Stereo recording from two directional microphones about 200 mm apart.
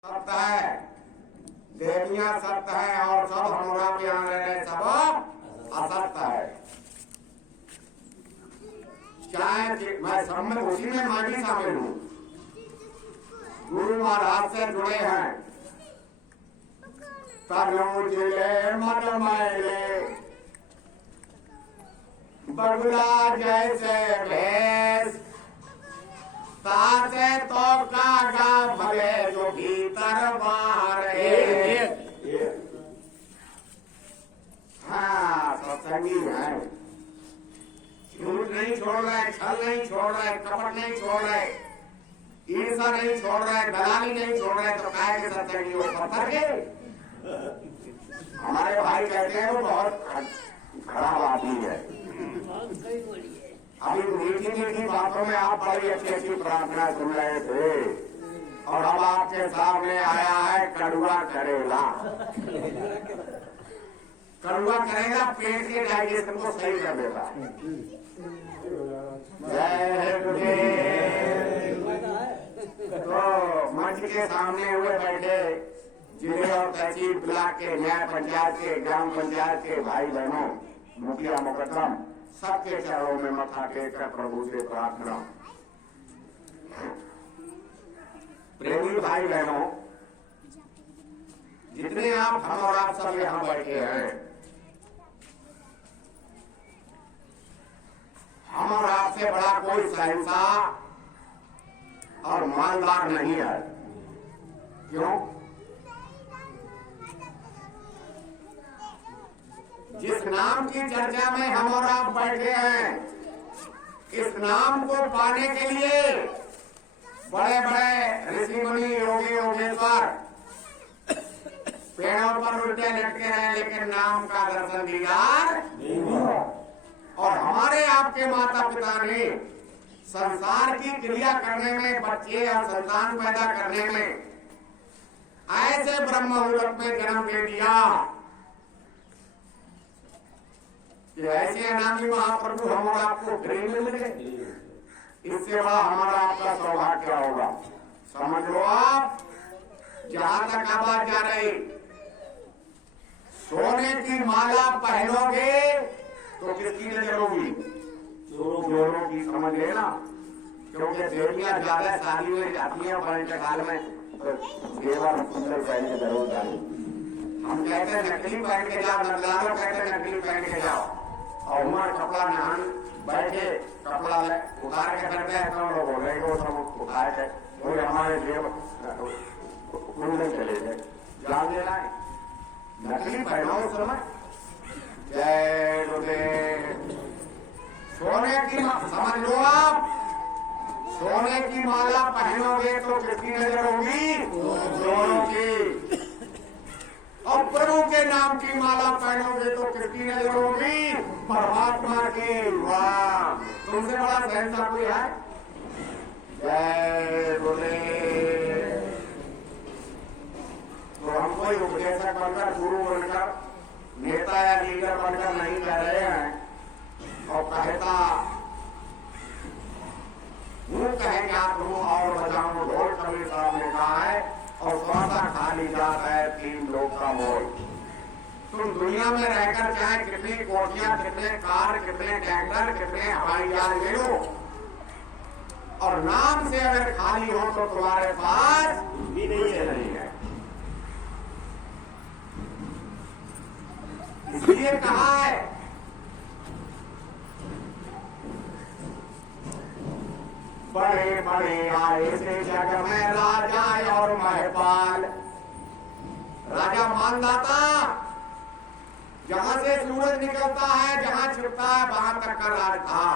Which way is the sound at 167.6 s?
20° left (ahead or behind).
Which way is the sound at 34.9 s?
15° left (ahead or behind).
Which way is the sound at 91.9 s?
20° left (ahead or behind).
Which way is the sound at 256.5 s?
20° left (ahead or behind).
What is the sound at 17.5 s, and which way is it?
A man's voice, 20° left (ahead or behind).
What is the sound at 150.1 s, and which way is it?
A man's voice, 20° left (ahead or behind).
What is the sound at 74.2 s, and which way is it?
A man's voice, 20° left (ahead or behind).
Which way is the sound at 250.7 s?
20° left (ahead or behind).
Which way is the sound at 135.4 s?
20° left (ahead or behind).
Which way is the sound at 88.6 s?
20° left (ahead or behind).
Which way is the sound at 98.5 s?
20° left (ahead or behind).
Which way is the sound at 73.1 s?
10° left (ahead or behind).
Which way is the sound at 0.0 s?
20° left (ahead or behind).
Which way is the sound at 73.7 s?
20° left (ahead or behind).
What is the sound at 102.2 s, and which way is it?
Speech, 20° left (ahead or behind).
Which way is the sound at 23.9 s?
20° left (ahead or behind).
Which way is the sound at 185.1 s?
20° left (ahead or behind).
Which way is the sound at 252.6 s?
20° left (ahead or behind).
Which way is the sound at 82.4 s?
20° left (ahead or behind).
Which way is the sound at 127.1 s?
20° left (ahead or behind).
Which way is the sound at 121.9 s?
20° left (ahead or behind).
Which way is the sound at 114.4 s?
20° left (ahead or behind).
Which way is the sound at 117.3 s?
20° left (ahead or behind).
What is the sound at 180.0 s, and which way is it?
A man's voice, 15° left (ahead or behind).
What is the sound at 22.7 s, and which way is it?
A man's voice, 20° left (ahead or behind).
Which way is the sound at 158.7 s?
10° left (ahead or behind).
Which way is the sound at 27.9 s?
20° left (ahead or behind).